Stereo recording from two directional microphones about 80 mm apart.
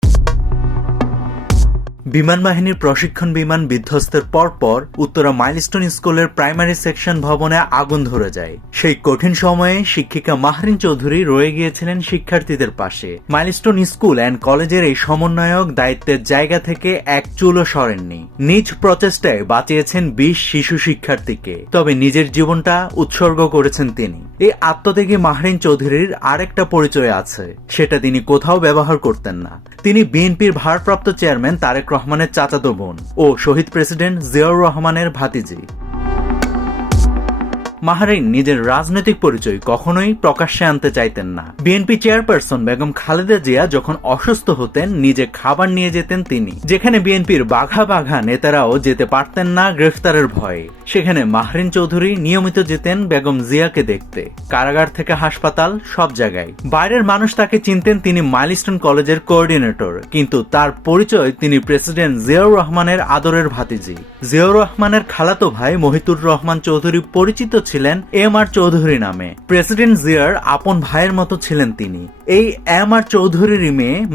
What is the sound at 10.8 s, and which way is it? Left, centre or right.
Speech, left.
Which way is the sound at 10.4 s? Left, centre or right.
Left.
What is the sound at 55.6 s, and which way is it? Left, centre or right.
A man's voice, left.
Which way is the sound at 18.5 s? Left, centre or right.
Left.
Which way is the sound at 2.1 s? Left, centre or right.
Left.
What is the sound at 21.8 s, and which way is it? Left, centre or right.
Speech, left.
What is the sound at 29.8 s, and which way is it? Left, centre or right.
Speech, left.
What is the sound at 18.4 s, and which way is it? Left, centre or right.
Speech, centre.